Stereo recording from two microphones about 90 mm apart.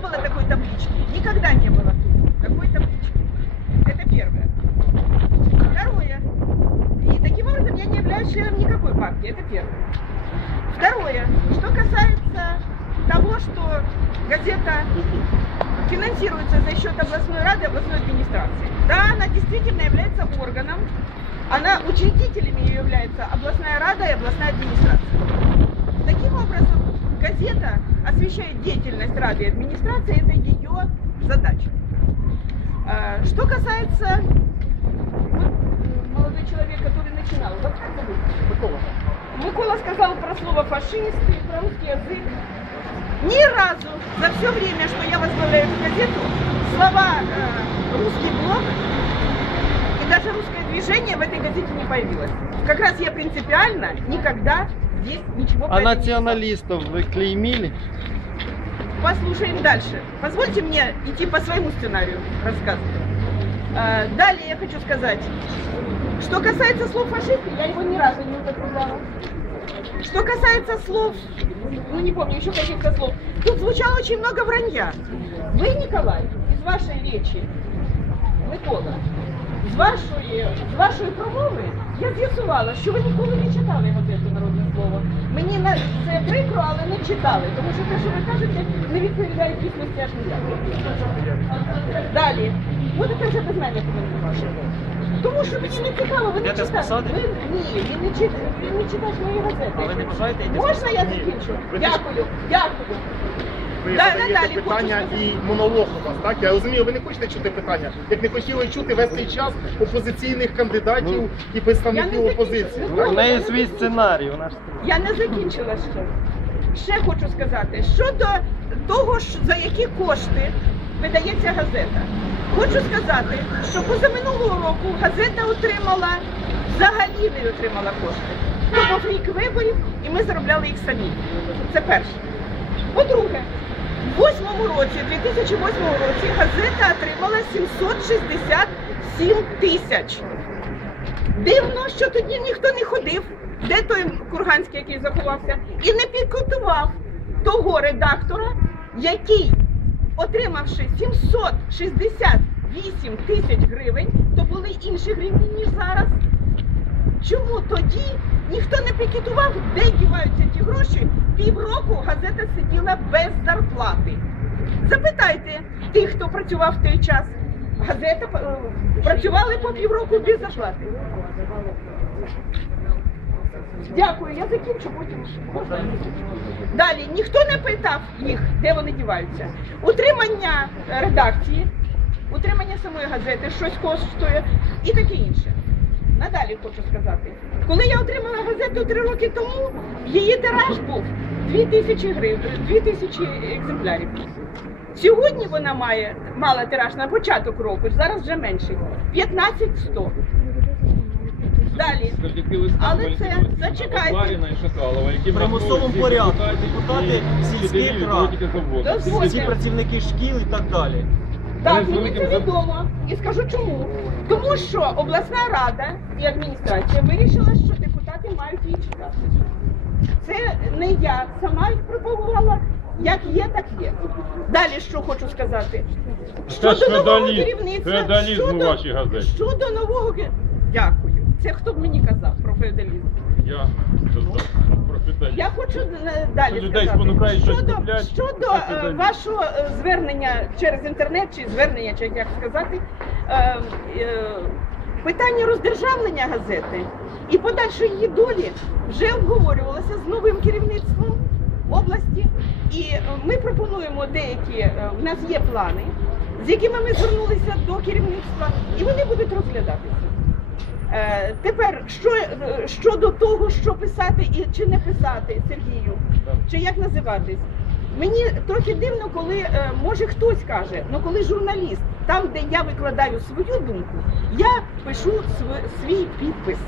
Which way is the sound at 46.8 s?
30° left (ahead or behind).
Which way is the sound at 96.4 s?
35° left (ahead or behind).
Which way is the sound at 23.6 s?
25° left (ahead or behind).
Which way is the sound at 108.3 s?
40° left (ahead or behind).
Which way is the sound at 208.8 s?
40° left (ahead or behind).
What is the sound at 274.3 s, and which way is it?
Speech, 30° left (ahead or behind).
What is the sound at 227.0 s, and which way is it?
A man's voice, 80° left.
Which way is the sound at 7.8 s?
30° left (ahead or behind).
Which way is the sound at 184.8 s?
40° left (ahead or behind).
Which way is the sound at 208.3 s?
10° left (ahead or behind).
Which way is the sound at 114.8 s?
35° left (ahead or behind).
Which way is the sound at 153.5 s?
40° left (ahead or behind).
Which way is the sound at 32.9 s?
30° left (ahead or behind).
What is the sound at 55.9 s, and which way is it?
A man's voice, 70° left (ahead or behind).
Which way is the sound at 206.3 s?
5° right (ahead or behind).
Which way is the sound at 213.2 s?
30° left (ahead or behind).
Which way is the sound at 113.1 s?
90° left.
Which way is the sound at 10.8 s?
20° left (ahead or behind).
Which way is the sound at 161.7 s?
35° left (ahead or behind).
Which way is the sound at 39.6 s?
30° left (ahead or behind).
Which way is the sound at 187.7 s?
35° left (ahead or behind).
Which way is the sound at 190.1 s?
35° left (ahead or behind).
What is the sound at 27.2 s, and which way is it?
Speech, 30° left (ahead or behind).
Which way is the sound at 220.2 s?
30° left (ahead or behind).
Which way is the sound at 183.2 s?
35° left (ahead or behind).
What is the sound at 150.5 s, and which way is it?
A woman's voice, 40° left (ahead or behind).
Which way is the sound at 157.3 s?
35° left (ahead or behind).